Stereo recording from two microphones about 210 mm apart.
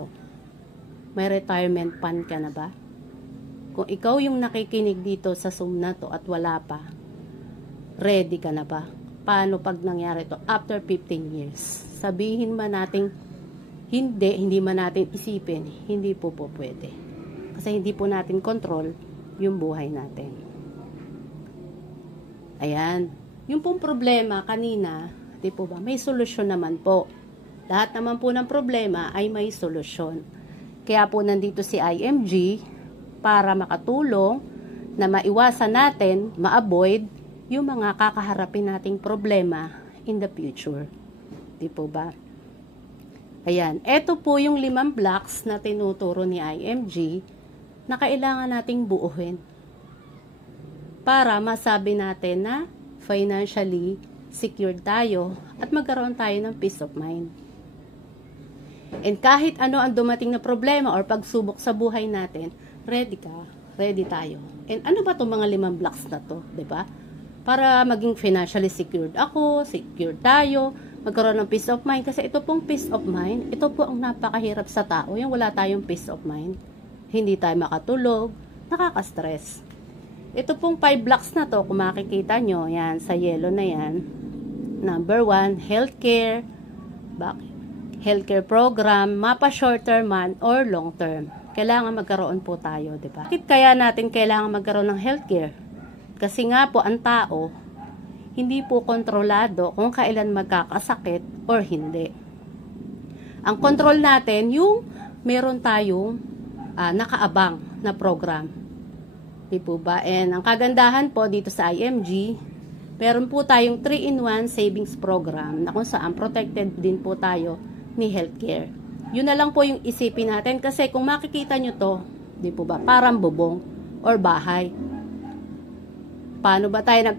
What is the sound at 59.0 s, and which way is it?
A woman's voice, 30° left (ahead or behind).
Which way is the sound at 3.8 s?
30° left (ahead or behind).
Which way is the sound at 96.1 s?
35° left (ahead or behind).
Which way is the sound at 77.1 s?
30° left (ahead or behind).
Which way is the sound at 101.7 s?
35° left (ahead or behind).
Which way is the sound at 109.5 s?
30° left (ahead or behind).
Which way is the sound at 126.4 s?
30° left (ahead or behind).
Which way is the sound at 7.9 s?
30° left (ahead or behind).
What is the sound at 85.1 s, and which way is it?
Speech, 30° left (ahead or behind).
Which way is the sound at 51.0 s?
30° left (ahead or behind).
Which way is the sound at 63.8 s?
35° left (ahead or behind).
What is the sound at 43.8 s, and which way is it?
A woman's voice, 25° left (ahead or behind).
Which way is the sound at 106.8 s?
30° left (ahead or behind).